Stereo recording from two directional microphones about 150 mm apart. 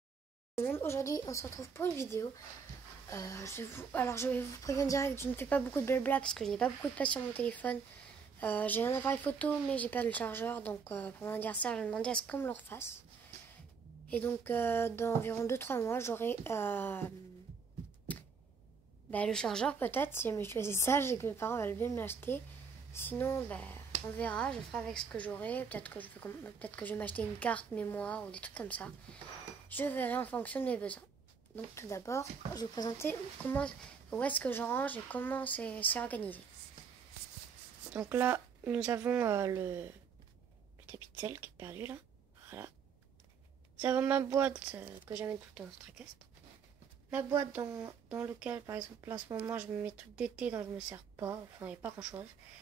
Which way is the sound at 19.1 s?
5° left (ahead or behind).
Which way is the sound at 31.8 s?
20° left (ahead or behind).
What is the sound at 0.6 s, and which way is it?
Speech, 15° left (ahead or behind).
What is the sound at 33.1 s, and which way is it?
A woman's voice, 10° left (ahead or behind).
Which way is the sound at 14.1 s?
15° left (ahead or behind).